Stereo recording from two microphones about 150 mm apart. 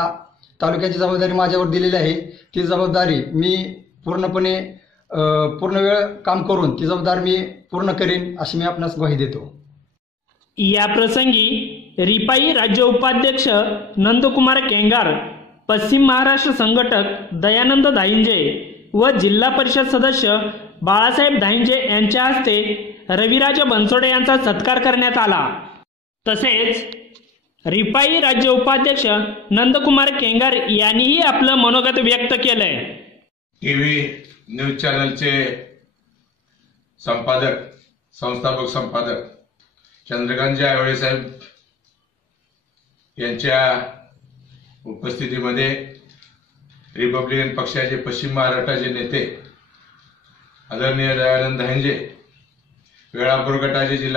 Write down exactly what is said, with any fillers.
तालुक्याची जबाबदारी माझ्यावर दिलेली आहे, ती जबाबदारी मी पूर्णपणे पूर्ण वेळ काम करून ती जबाबदारी मी पूर्ण करेन अशी मी आपणास ग्वाही देतो। या प्रसंगी रिपाई राज्य उपाध्यक्ष नंदकुमार केंगार, पश्चिम महाराष्ट्र संघटक दयानंद दाहिंजे व जिल्हा परिषद सदस्य बाळासाहेब दाहिंजे यांच्या हस्ते रविराज बनसोडे यांचा सत्कार करण्यात आला। तसेच रिपाई राज्य उपाध्यक्ष नंदकुमार केंगार यांनीही आपलं मनोगत व्यक्त केलंय। टीव्ही न्यूज चॅनलचे संपादक संस्थापक संपादक चंद्रकांत आवळे साहेब यांच्या उपस्थितीमध्ये रिपब्लिकन पक्षाचे पश्चिम महाराष्ट्राचे नेते आदरणीय दयानंद दाहिंजे, वेळापूर गटाचे जिल्हा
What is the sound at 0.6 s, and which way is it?
Speech, 5° left (ahead or behind).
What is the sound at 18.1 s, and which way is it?
A man's voice, 20° left (ahead or behind).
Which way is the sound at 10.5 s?
20° left (ahead or behind).